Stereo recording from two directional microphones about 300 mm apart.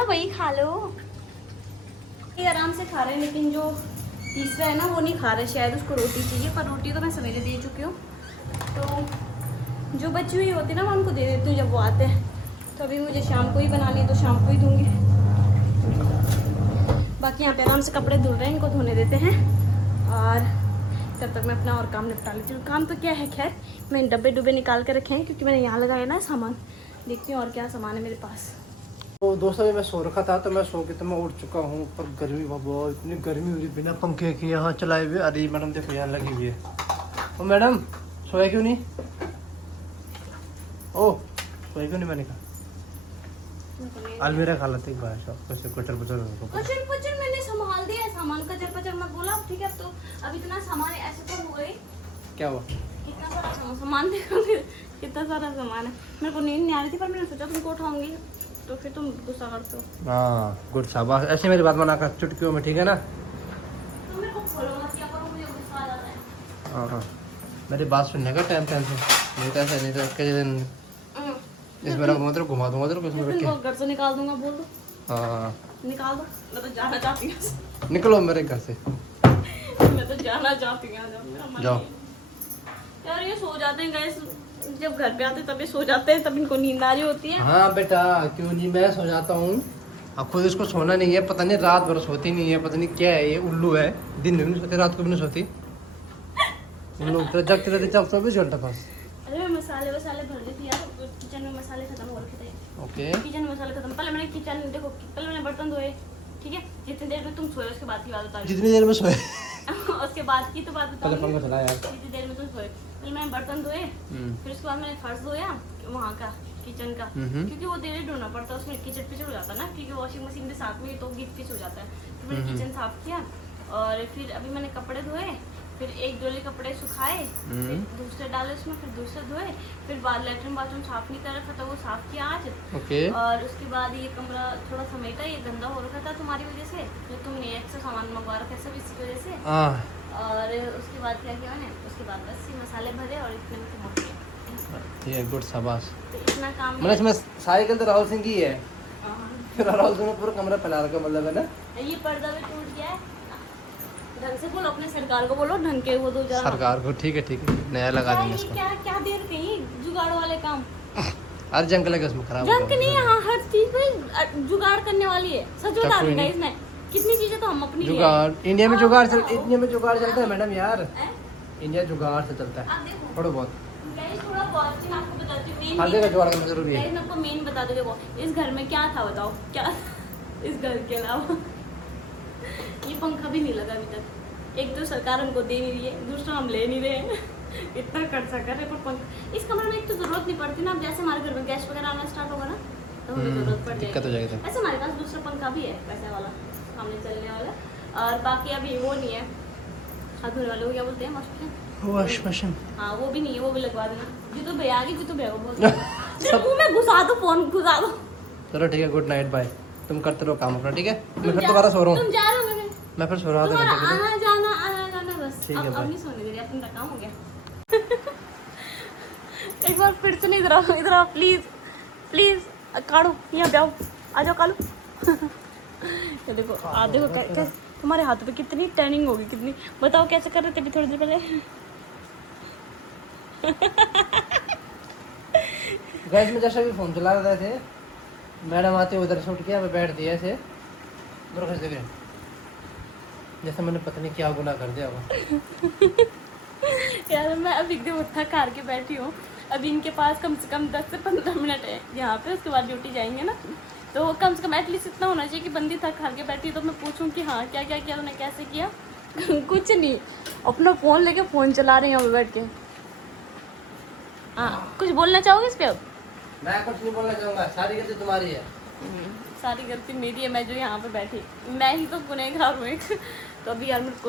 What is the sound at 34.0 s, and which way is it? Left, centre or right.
A woman's voice, centre.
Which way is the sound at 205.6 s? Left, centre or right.
Centre.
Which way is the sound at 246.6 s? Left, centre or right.
Centre.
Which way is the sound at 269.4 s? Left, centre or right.
Centre.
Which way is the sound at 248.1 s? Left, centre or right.
Centre.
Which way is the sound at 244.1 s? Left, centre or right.
Centre.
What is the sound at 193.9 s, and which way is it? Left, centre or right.
A woman's voice, centre.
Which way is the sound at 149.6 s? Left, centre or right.
Centre.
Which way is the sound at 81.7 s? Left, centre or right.
Centre.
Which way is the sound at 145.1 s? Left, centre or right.
Centre.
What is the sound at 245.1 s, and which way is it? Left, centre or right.
A woman's voice, centre.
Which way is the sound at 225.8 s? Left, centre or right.
Centre.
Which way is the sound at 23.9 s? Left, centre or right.
Centre.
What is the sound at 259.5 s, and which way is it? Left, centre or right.
A woman's voice, centre.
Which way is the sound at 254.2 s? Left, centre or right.
Centre.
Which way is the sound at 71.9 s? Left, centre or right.
Centre.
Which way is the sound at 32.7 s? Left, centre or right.
Centre.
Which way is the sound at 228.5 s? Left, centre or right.
Centre.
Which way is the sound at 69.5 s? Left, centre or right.
Centre.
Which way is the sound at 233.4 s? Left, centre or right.
Centre.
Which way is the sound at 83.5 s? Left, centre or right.
Centre.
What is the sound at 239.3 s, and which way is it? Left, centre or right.
Speech, centre.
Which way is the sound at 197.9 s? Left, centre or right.
Centre.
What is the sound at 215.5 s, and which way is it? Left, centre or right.
Speech, centre.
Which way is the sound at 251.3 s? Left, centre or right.
Centre.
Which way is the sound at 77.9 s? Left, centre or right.
Centre.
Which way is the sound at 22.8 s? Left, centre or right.
Centre.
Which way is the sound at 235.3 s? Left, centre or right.
Right.